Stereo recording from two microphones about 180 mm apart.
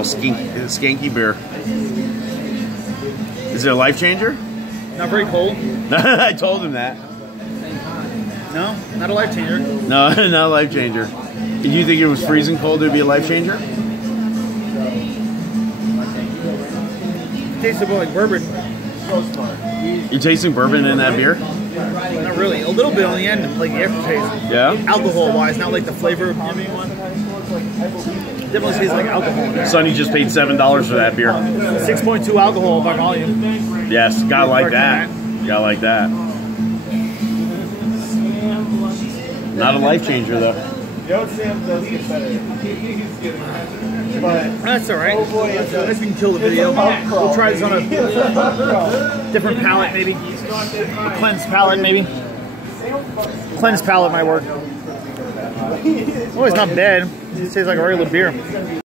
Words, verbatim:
Skink, skanky beer. Is it a life changer? Not very cold. I told him that. No, not a life changer. No, not a life changer. Did you think it was freezing cold? It would be a life changer? It tastes a bit like bourbon. You tasting bourbon in that beer? Not really. A little bit on the end, like the aftertaste. Yeah. Alcohol-wise, not like the flavor. Definitely tastes like alcohol. Sonny just paid seven dollars for that beer. Six point two alcohol by volume. Yes, gotta like that. Gotta like that. Not a life changer though. Yo, Sam does get better. But that's all right. Let's, let's we can kill the video. We'll try this on a different palette, maybe. A cleansed palette, maybe. Cleansed palette might work. Oh, it's not bad. It tastes like a regular beer.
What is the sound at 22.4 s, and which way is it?
Speech, 10° left (ahead or behind).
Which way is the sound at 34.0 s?
10° left (ahead or behind).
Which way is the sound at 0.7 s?
15° left (ahead or behind).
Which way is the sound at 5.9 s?
15° left (ahead or behind).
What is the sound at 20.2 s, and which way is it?
Speech, 20° left (ahead or behind).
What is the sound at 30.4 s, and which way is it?
Speech, 10° left (ahead or behind).